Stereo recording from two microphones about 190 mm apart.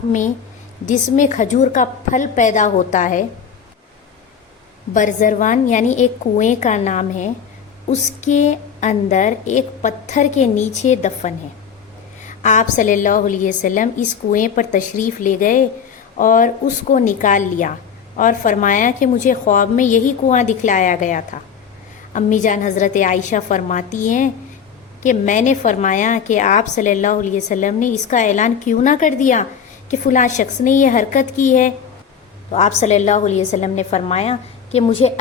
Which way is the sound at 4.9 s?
40° left (ahead or behind).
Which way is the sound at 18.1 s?
45° left (ahead or behind).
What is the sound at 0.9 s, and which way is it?
A woman's voice, 40° left (ahead or behind).